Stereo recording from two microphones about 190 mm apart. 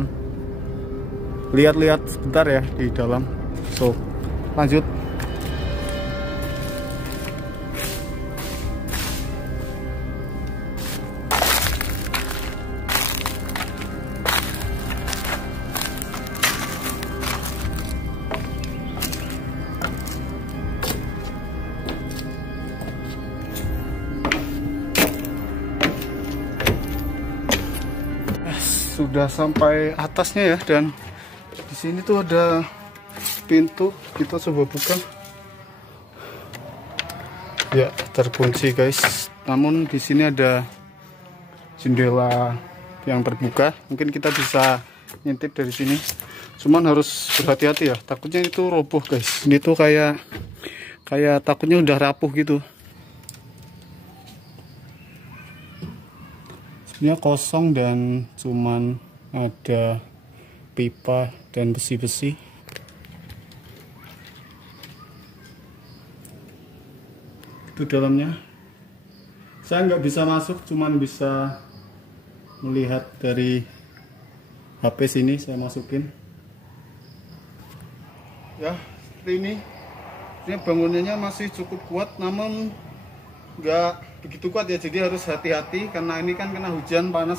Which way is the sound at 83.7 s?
10° right (ahead or behind).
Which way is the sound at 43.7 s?
10° left (ahead or behind).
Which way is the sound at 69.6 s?
50° left (ahead or behind).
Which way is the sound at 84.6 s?
5° left (ahead or behind).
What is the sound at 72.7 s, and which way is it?
Speech, 45° left (ahead or behind).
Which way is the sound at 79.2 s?
Centre (ahead or behind).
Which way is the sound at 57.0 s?
45° right (ahead or behind).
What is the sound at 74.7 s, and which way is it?
Speech, 50° left (ahead or behind).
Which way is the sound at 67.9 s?
50° left (ahead or behind).